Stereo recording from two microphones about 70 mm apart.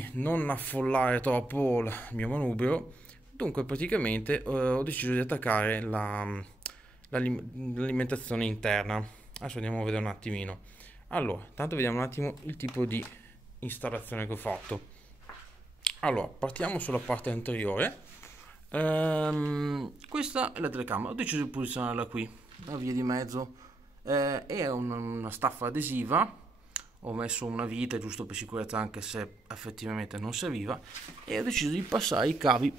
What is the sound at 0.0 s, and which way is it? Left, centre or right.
Speech, left.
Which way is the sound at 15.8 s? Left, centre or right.
Centre.